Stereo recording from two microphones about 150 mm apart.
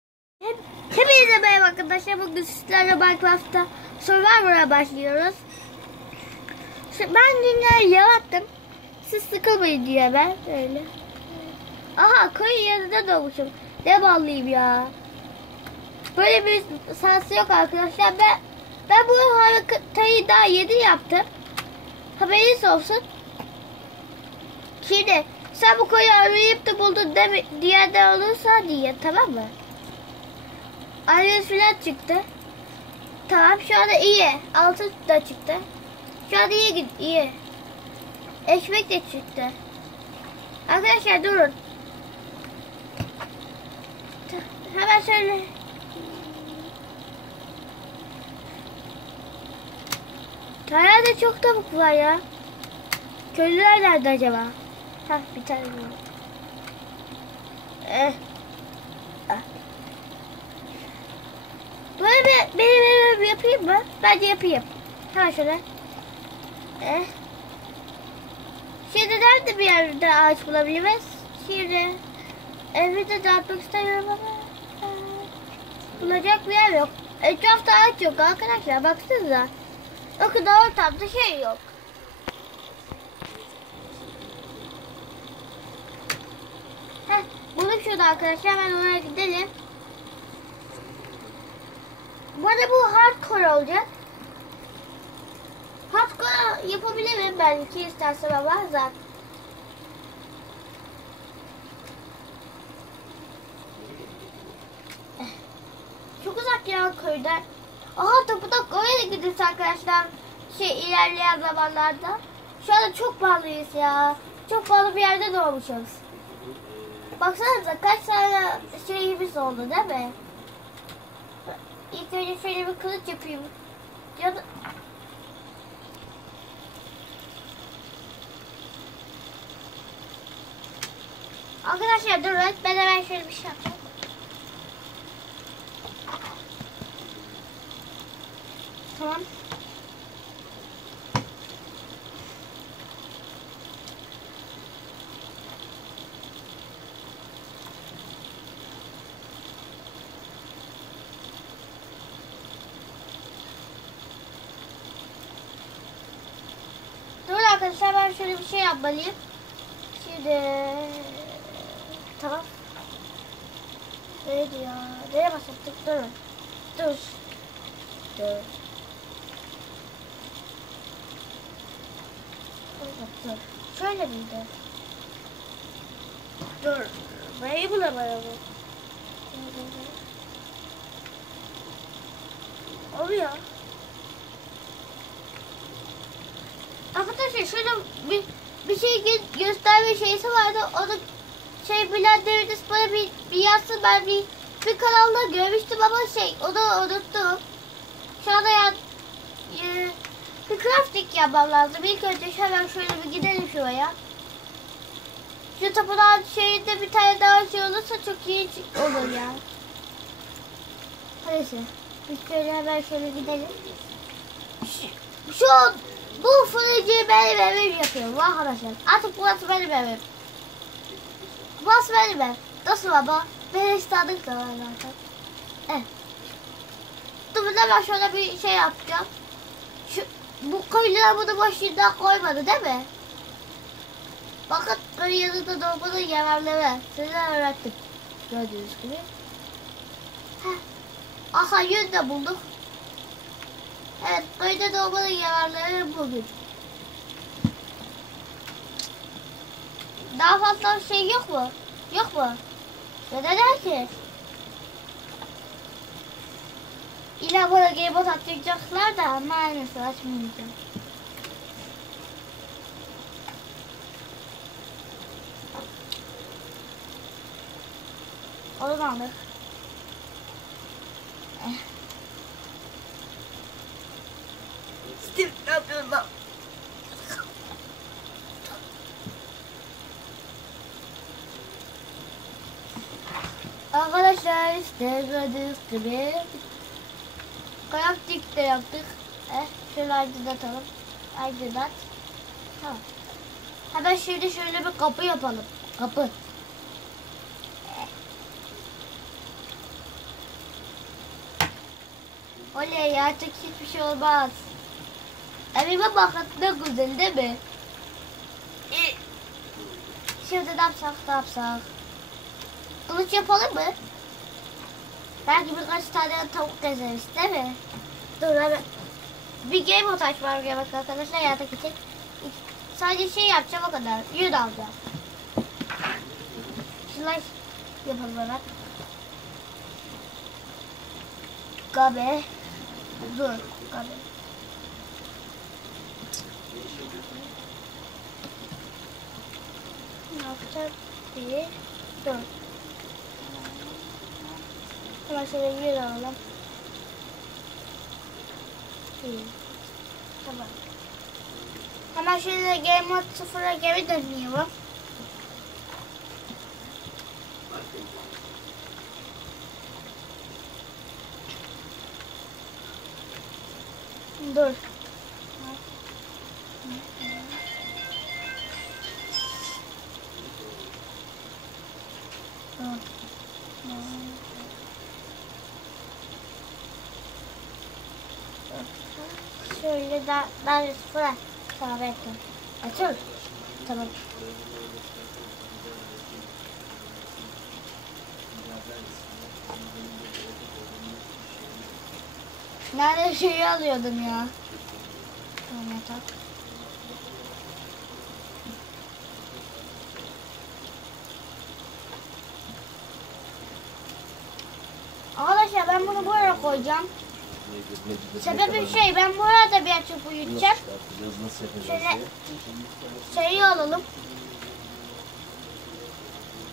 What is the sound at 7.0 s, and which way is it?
Speech, 70° left (ahead or behind).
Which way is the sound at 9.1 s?
55° left (ahead or behind).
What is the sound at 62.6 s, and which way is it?
Speech, 90° left.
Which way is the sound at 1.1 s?
90° left.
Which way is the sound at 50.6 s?
70° left (ahead or behind).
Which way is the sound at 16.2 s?
60° left (ahead or behind).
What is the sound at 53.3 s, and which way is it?
A woman's voice, 65° left (ahead or behind).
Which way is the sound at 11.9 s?
60° left (ahead or behind).